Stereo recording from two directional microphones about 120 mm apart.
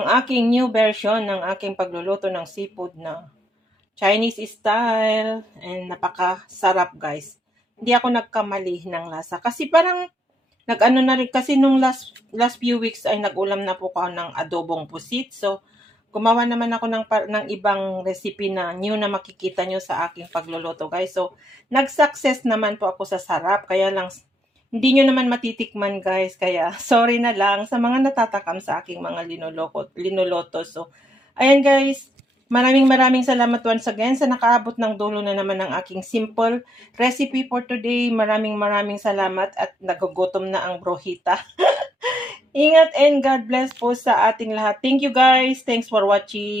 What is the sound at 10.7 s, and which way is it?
Speech, centre (ahead or behind).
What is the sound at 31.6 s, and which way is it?
Speech, 10° right (ahead or behind).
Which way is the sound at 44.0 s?
5° right (ahead or behind).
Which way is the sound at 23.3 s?
Centre (ahead or behind).